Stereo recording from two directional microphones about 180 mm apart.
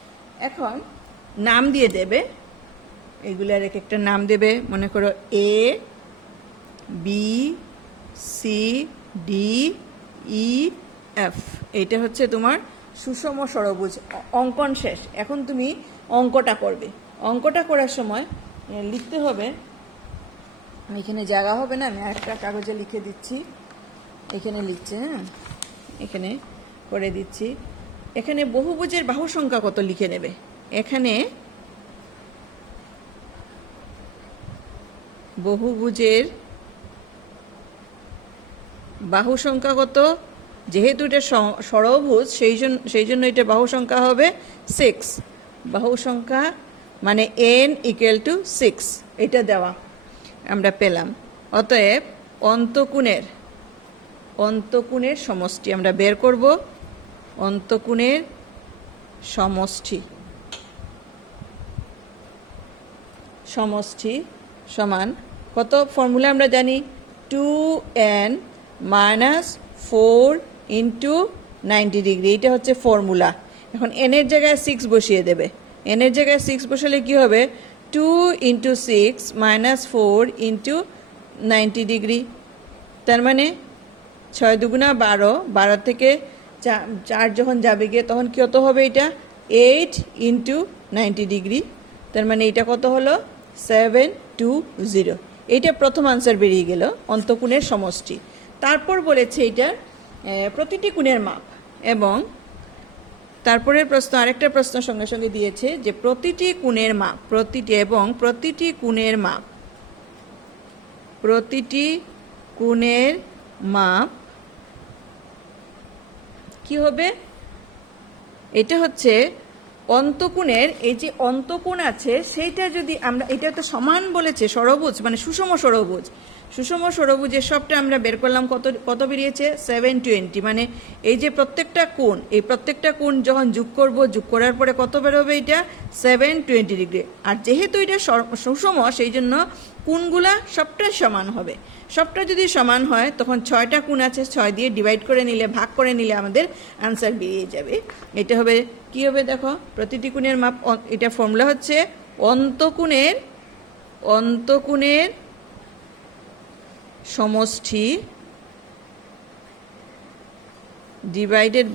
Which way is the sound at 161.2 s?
50° right (ahead or behind).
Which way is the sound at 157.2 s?
55° right (ahead or behind).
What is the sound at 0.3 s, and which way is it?
A woman's voice, 20° right (ahead or behind).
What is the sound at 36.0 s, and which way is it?
Speech, 55° right (ahead or behind).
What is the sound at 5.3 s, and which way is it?
Speech, 25° right (ahead or behind).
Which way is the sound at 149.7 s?
50° right (ahead or behind).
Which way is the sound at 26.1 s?
35° right (ahead or behind).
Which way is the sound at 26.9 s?
45° right (ahead or behind).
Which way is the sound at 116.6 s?
60° right (ahead or behind).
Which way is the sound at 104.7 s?
30° right (ahead or behind).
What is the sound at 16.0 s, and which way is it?
Speech, 30° right (ahead or behind).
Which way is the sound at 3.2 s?
50° right (ahead or behind).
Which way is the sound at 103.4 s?
50° right (ahead or behind).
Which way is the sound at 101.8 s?
50° right (ahead or behind).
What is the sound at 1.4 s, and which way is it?
Speech, 40° right (ahead or behind).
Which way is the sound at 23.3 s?
20° right (ahead or behind).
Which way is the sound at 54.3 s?
55° right (ahead or behind).